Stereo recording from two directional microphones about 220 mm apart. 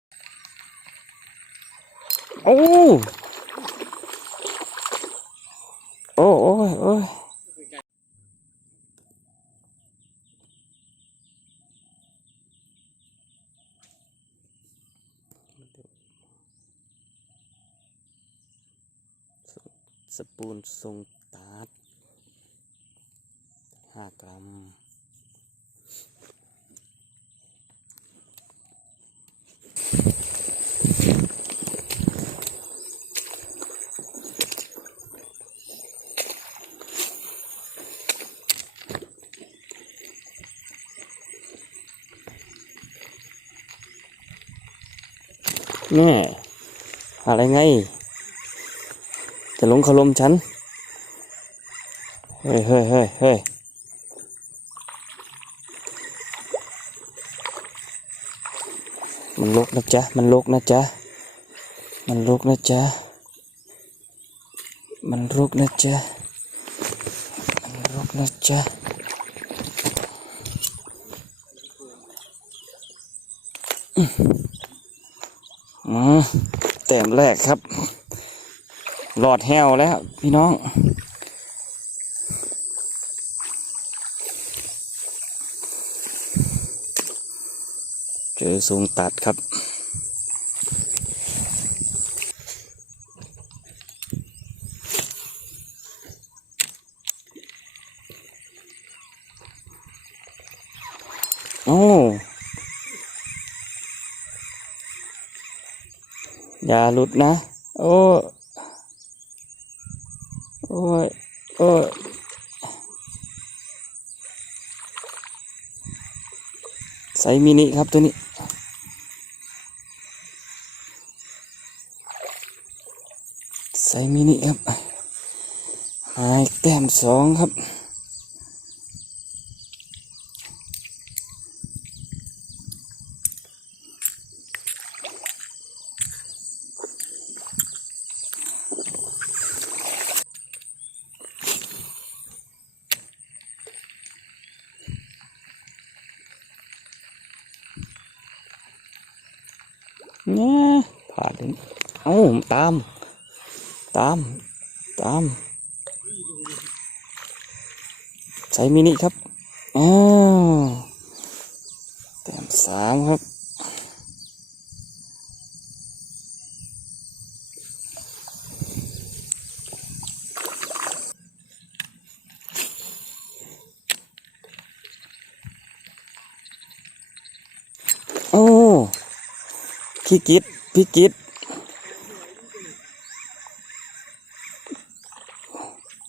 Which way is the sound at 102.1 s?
50° left (ahead or behind).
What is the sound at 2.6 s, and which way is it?
Speech, 5° left (ahead or behind).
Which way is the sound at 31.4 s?
35° right (ahead or behind).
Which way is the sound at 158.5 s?
20° left (ahead or behind).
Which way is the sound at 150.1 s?
30° left (ahead or behind).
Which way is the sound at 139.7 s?
30° right (ahead or behind).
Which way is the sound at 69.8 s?
35° right (ahead or behind).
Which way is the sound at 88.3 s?
20° left (ahead or behind).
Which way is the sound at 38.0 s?
35° right (ahead or behind).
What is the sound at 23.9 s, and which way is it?
Speech, 20° left (ahead or behind).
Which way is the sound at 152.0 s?
30° left (ahead or behind).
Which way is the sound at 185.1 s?
20° left (ahead or behind).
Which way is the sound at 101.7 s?
25° left (ahead or behind).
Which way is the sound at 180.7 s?
15° left (ahead or behind).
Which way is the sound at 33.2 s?
35° right (ahead or behind).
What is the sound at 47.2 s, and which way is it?
Speech, 20° left (ahead or behind).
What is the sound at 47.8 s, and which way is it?
Rowboat, 50° left (ahead or behind).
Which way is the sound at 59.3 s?
10° left (ahead or behind).